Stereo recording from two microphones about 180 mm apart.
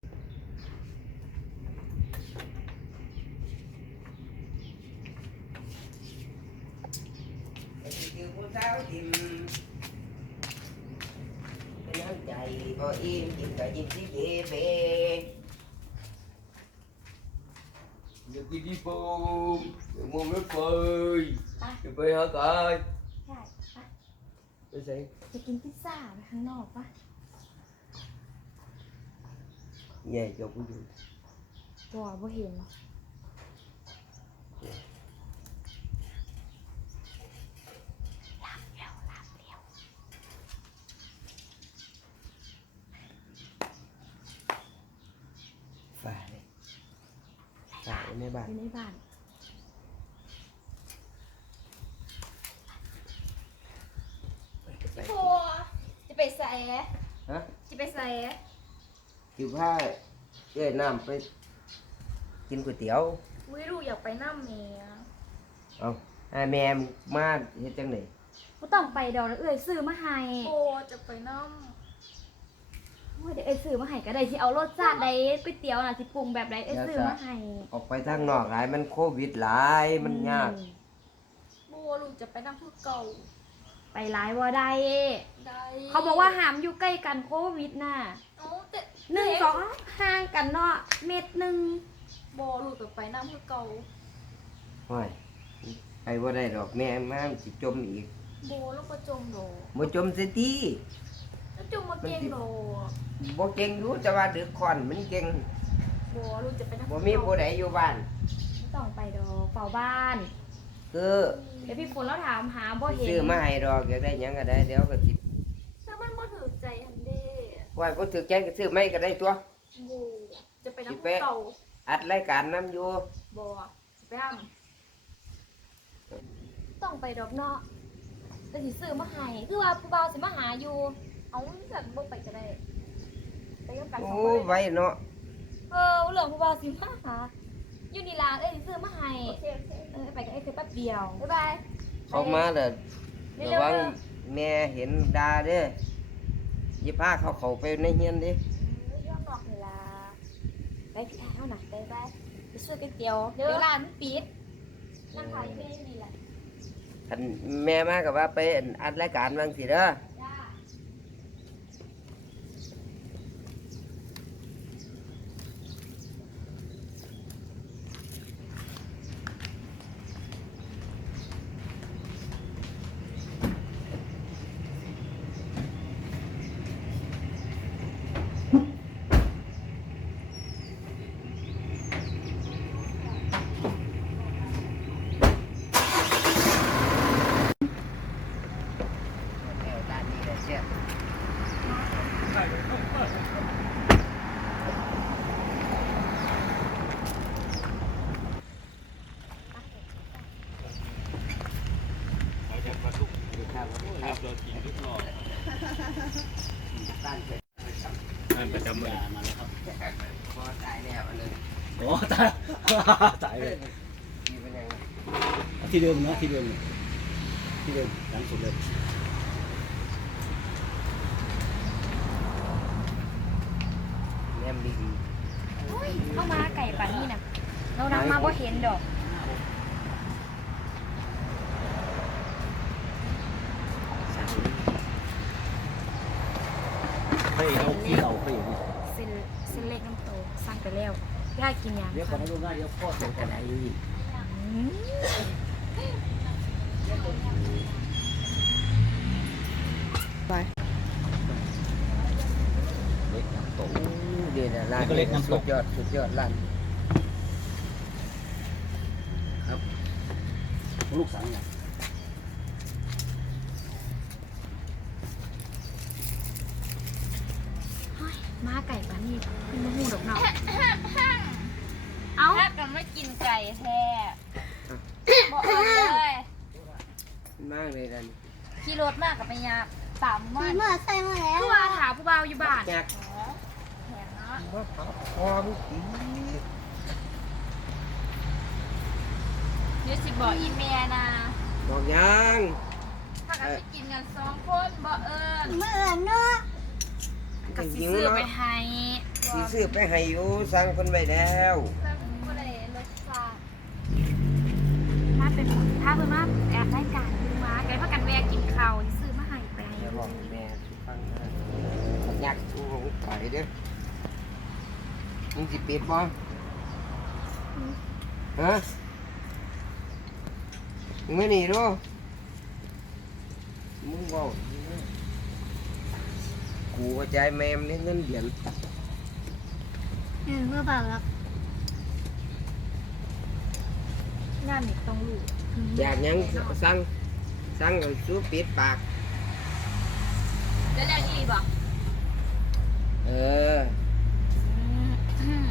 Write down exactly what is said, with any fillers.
คือผู้สาวยิ้มเป็นน้ำใจพออิ่มยิ้มก็ยิ้มที่เย่เบ้อย่ากินที่ปูอย่ามองไม่ไปอย่าไปหาใครไปไหนจะกินพิซซ่าไปข้างนอกปะใหญ่จบกูดูตัวบ่เห็นฝ่ายฝ่ายในบ้านในบ้านโอ้จะไปใส่ฮะจะไปใส่คิวผ้าเอ้ยน้ำไปกินก๋วยเตี๋ยวอุ้ยลูกอยากไปน้ำแม่เอาไอ้แม่มาเฮ็ดจังไหนก็ต้องไปดอกแล้วเอ้ยซื้อมาให้โอ้จะไปน้ำโอ้ยเดี๋ยวเอ้ยซื้อมาให้ก็ได้ที่เอารสชาติใดก๋วยเตี๋ยวน่ะที่ปรุงแบบใดเอ้ยซื้อมาให้ออกไปทางนอกหลายมันโควิดหลายมันยากโอ้ลูกจะไปน้ำผู้เก่าไปหลายว่าได้เขาบอกว่าห้ามอยู่ใกล้กันโควิดน่ะหนึ่งสองห่างกันเนาะเม็ดหนึ่งโบลูกกับไปน้ำเพื่อเก่าโอ้ยไปว่าได้ดอกแม่แม่จิจมอีกโบลูกก็จมโดบ่จมเสียทีแล้วจมมาเก่งโดบ่เก่งรู้จะว่าเดือดคอนมันเก่งโบลูกจะไปน้ำบ่มีผู้ใดอยู่บ้านไม่ต้องไปดอกเฝ้าบ้านคือเดี๋ยวพี่ฝนเราถามหาบ่เห็นซื้อมาให้ดอกอยากได้ยังก็ได้เดี๋ยวก็ติดถ้ามันบ่ถือใจอันเด้ว่าบ่ถือใจก็ซื้อไม่ก็ได้ตัวบ่จะไปน้ำเก่าอัดรายการน้ำอยู่บ่ไปทำต้องไปดอกเนาะแต่สิซื้อมาให้คือว่าผู้บ่าวสิมาหาอยู่เอาจัดบ่ไปก็ได้ไปกับกันโอ้ไว้เนาะเออเรื่องผู้บ่าวสิมาหาอยู่นี่ล่ะเอ้ยซื้อมาให้เออไปกับไอ้คือแป๊บเดียวบ๊ายบายออกมาเด้อระวังแม่เห็นดาเด้ออย่าพาเขาเข้าไปในเฮียนดิเอ้ยยอมนอกนี่ล่ะไปพี่ทางเฮาน่ะบ๊ายบายไปซื้อก๋วยเตี๋ยวเดี๋ยวร้านมันปิดนั่งขายแม่นี่แหละคันแม่มาก็ว่าไปอัดรายการบางสิเด้อ ประจำเลยมาแล้วครับพอตายแล้วเลยโอ้ตายตายเลยที่เดิมนะที่เดิมที่เดิมหลังสุดเลยแนมดีเข้ามาไก่ป่านี่นะเรานั่งมาเพราะเห็นดอกเฮ้ยเอาขี้เราเฮ้ยเส้นเส้นเล็กน้ำโตสั่งไปแล้วย่ากินยังเดี๋ยวก่อนให้ลูกได้เดี๋ยวพ่อเสร็จกันไอ้ไปเล็กน้ำโตเดี๋ยวร้านเล็กน้ำโตสุดยอดสุดยอดร้านครับลูกสาวเนี่ยมาไก่ปลานี่เป็นมะม่วงดอกเนาะเอาถ้ากันไม่กินไก่แท้บอกเลยมากเลยกันขี่รถมากกับไปยาสามวันเมื่อใส่มาแล้วผู้บ่าวถามผู้บ่าวอยู่บ้านแขกเนาะว่าเขาพอลูกอีเดี๋ยวสิบอกอีเมียนะบอกยังถ้ากันไปกินกันสองคนบอกเอิญเมื่อเนาะก็สิซื้อไปให้สิซื้อไปให้อยู่สั่งคนไปแล้วก็ได้รสชาติมาเป็นถ้าเพิ่นมาแอบได้การมาไก่พักกันแวะกินข้าวซื้อมาให้ไปให้บอกแม่ฟังนะอยากชูของไก่เด้อมึงสิปิดบ่ฮะมึงไม่หนีดูมึงบอกกูก็ใจแม่มนี่เงินเดือนเออเมื่อเปล่าครับงานนี่ต้องรู้อยากยังสั่งสั่งแล้วสู้ปิดปากจะเรียกอีบอกเออ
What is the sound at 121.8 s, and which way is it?
Speech, 10° left (ahead or behind).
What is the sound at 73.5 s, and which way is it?
A child's voice, 10° right (ahead or behind).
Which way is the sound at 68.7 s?
15° right (ahead or behind).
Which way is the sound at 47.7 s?
10° right (ahead or behind).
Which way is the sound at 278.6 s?
15° right (ahead or behind).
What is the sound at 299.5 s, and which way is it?
Speech, 30° left (ahead or behind).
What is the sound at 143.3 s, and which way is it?
Speech, 10° right (ahead or behind).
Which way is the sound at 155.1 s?
25° right (ahead or behind).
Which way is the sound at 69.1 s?
15° right (ahead or behind).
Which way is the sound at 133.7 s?
10° right (ahead or behind).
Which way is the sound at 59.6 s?
5° left (ahead or behind).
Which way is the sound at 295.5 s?
10° right (ahead or behind).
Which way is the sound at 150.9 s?
25° left (ahead or behind).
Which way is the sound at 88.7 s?
25° left (ahead or behind).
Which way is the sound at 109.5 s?
5° right (ahead or behind).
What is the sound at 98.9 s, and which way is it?
Speech, 20° left (ahead or behind).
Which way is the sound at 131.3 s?
10° right (ahead or behind).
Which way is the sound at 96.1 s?
5° left (ahead or behind).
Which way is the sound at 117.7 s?
10° left (ahead or behind).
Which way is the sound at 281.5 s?
5° left (ahead or behind).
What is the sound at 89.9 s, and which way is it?
A child's voice, 10° right (ahead or behind).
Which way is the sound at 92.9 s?
20° left (ahead or behind).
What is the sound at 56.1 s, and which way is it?
A child's voice, 25° left (ahead or behind).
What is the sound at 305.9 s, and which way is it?
Vehicle, 10° left (ahead or behind).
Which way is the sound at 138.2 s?
25° left (ahead or behind).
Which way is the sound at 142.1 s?
Centre (ahead or behind).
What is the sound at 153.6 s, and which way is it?
A woman's voice, 25° left (ahead or behind).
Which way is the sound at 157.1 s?
10° right (ahead or behind).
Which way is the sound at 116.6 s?
15° left (ahead or behind).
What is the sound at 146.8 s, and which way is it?
Speech, centre (ahead or behind).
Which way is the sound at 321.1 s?
20° left (ahead or behind).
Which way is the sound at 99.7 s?
10° left (ahead or behind).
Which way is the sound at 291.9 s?
40° left (ahead or behind).